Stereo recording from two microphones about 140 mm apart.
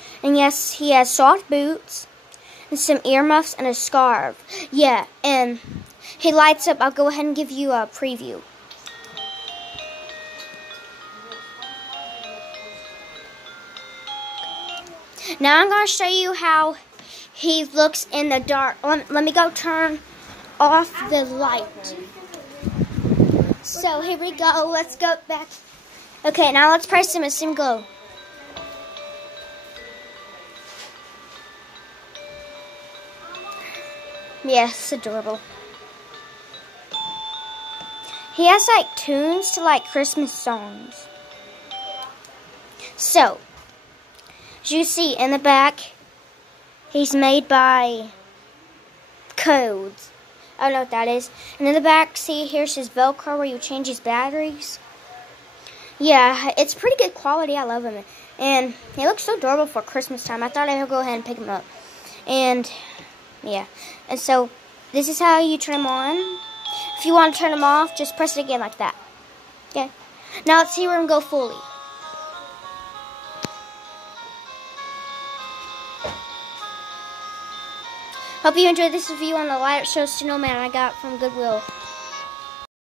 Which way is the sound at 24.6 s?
15° left (ahead or behind).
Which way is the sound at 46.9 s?
5° left (ahead or behind).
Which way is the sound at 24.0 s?
35° left (ahead or behind).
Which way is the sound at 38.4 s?
10° left (ahead or behind).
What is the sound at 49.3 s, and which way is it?
Speech, 10° left (ahead or behind).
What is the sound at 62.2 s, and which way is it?
A woman's voice, centre (ahead or behind).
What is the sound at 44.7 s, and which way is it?
A woman's voice, 5° left (ahead or behind).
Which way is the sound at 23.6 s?
25° left (ahead or behind).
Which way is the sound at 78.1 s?
Centre (ahead or behind).